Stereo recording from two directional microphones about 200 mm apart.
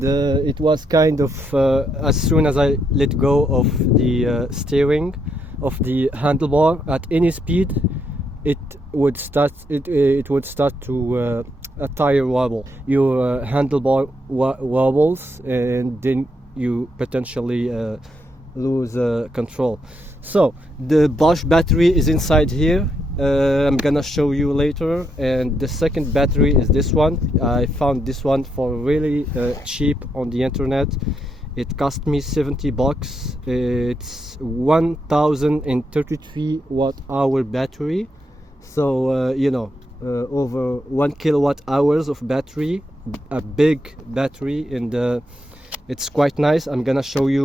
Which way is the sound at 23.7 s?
Centre (ahead or behind).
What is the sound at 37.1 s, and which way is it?
Speech, centre (ahead or behind).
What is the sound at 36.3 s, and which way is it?
Speech, 20° right (ahead or behind).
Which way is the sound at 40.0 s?
15° left (ahead or behind).